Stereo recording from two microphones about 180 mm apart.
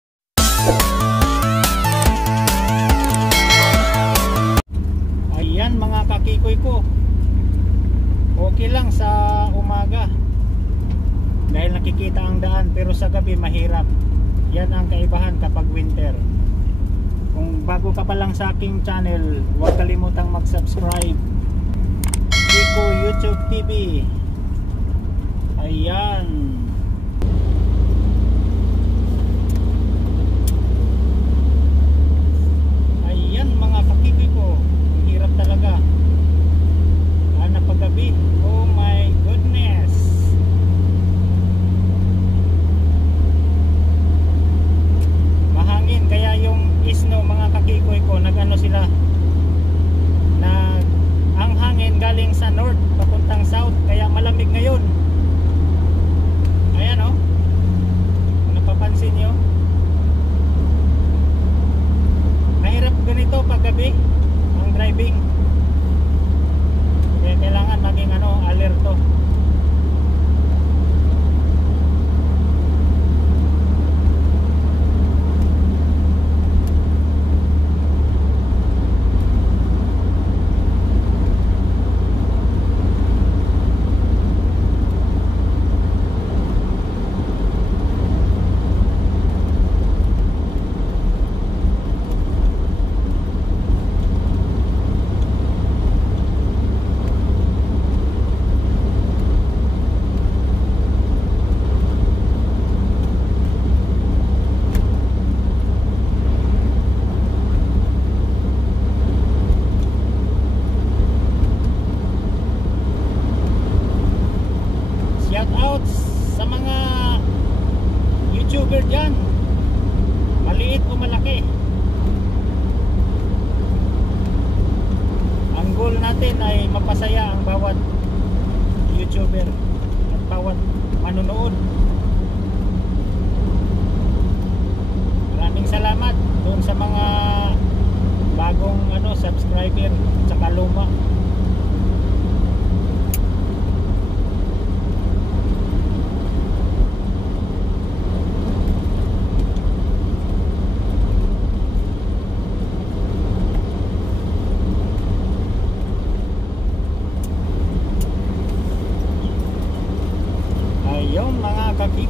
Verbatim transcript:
Ayan mga kakikoy ko, okay lang sa umaga dahil nakikita ang daan, pero sa gabi mahirap. Yan ang kaibahan kapag winter. Kung bago ka pa lang sa aking channel, huwag kalimutang mag-subscribe. Kiko YouTube T V. Ayan. Ayan mga kakikoy ko, ang hirap talaga. Lalo na paggabi. Oh my goodness. Mahangin, kaya yung isno mga kakikoy ko, nag-ano sila, nag ang hangin galing sa north papuntang south, kaya malamig ngayon. Ayan o, oh. Kung napapansin nyo, mahirap ganito pag gabi ang driving, kaya kailangan maging ano, alerto. Sa mga YouTuber dyan, maliit o malaki, ang goal natin ay mapasaya ang bawat YouTuber at bawat manonood. Maraming salamat doon sa mga bagong ano, subscriber at saka luma. Yung mga kakikoy.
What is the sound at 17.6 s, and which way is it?
Speech, 20° left (ahead or behind).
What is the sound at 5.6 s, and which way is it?
Vehicle, 20° left (ahead or behind).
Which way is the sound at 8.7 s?
20° left (ahead or behind).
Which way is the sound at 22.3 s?
Centre (ahead or behind).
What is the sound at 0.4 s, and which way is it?
Music, centre (ahead or behind).